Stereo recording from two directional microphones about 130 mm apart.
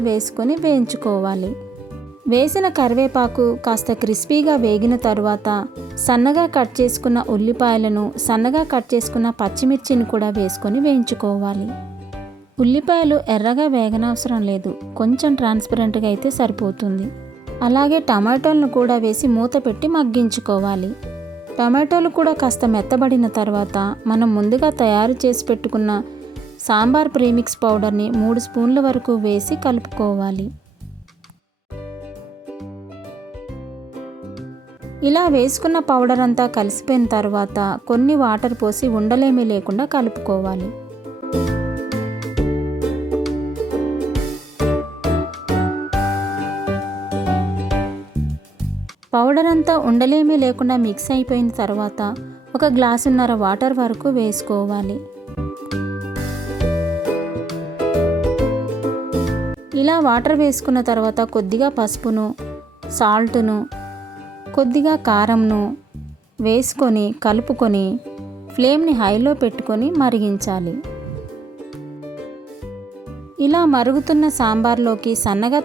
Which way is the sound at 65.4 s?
10° right (ahead or behind).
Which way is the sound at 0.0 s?
25° right (ahead or behind).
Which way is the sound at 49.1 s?
25° right (ahead or behind).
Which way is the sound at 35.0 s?
30° right (ahead or behind).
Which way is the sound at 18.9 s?
30° right (ahead or behind).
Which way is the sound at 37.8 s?
25° right (ahead or behind).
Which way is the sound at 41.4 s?
Centre (ahead or behind).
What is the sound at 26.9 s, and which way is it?
A woman's voice, 35° right (ahead or behind).